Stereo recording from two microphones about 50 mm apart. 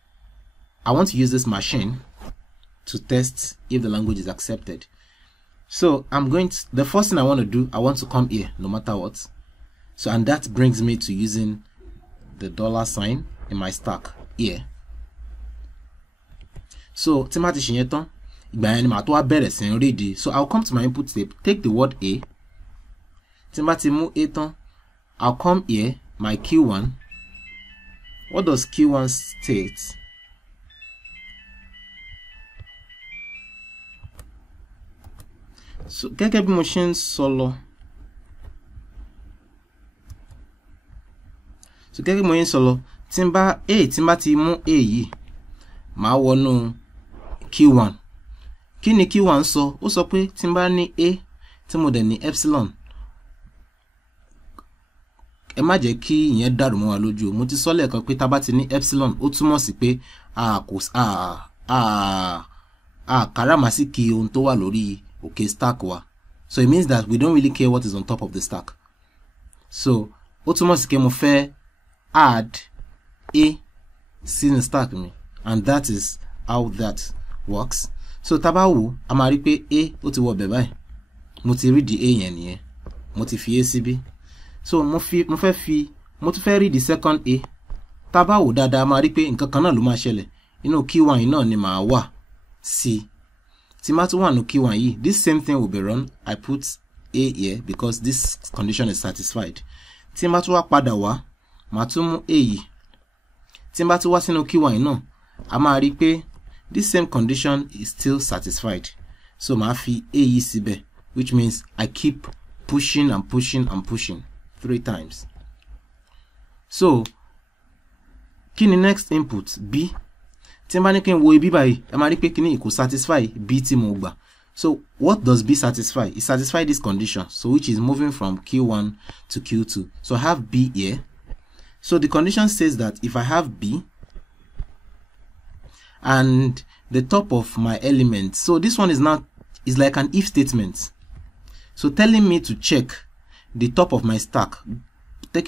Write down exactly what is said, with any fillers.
I want to use this machine to test if the language is accepted. So I'm going to, the first thing I want to do, I want to come here no matter what. So, and that brings me to using the dollar sign in my stack here. So so I'll come to my input step, take the word A. I'll come here, my Q one. What does Q one state? So gẹ́gẹ́ bí mo ṣe ń sọ lọ. So gẹ́gẹ́ bí mo ṣe ń sọ lọ, tí n bá A tí n bá ti mú A yìí, màá wọnú Q one. Kí ni Q one sọ? Ó sọ pé tí n bá ní A tí mo dẹ̀ ní epsilon. Ẹ má jẹ́ kí ìyẹn dàrú mọ́ wa lójú. Mo ti sọ lẹ́ẹ̀kan pé tá bá ti ní epsilon, ó túmọ̀ sí pé a kò a a a káràmásìkí ohun tó wà lórí okay stack wa. So it means that we don't really care what is on top of the stack. So ó túmọ̀ sí pé mo fẹ́ add A sí ní stack mi, and that is how that works. So tá bá wò, a máa rí pé A ó ti wọ bẹ̀ báyìí. Mo ti rí di A yẹn nìyẹn. Mo ti fi A síbí. So mo fi mo fẹ́ fi mo tún fẹ́ rí the second A. Tá bá wò dáadáa, a máa rí pé nǹkan kan náà ló máa ṣẹlẹ̀. Inú Q one yìí náà ni màá wà sí. Tí màá tún wà ní Q one yìí, this same thing will be run. I put A here because this condition is satisfied. Tí màá tún wá padà wá, màá tún mú A yìí. Tí màá tún wá sínú Q one yìí náà, a máa rí pé this same condition is still satisfied. So màá fi A yìí síbẹ̀, which means I keep pushing and pushing and pushing three times. So kí ni next input? B. Tí n bá ní kí n wo ibi báyìí, ẹ máa rí pé kíní kò satisfy B tí mo gbà. So what does B satisfy? It satisfies this condition, so which is moving from Q one to Q two. So I have B here. So the condition says that if I have B and the top of my element, so this one is now is like an if statement. So telling me to check the top of my stack,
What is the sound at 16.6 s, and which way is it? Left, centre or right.
Speech, centre.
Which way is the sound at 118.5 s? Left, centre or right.
Centre.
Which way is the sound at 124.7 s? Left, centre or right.
Centre.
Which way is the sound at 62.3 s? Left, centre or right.
Centre.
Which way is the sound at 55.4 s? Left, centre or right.
Centre.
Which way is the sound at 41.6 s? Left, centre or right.
Centre.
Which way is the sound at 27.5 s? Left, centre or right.
Left.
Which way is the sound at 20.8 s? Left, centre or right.
Centre.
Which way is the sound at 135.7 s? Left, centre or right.
Centre.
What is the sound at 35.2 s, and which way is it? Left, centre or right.
Speech, centre.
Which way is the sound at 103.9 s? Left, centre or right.
Centre.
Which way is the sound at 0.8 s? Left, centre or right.
Centre.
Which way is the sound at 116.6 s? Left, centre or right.
Centre.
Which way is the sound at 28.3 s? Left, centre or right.
Centre.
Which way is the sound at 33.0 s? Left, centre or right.
Left.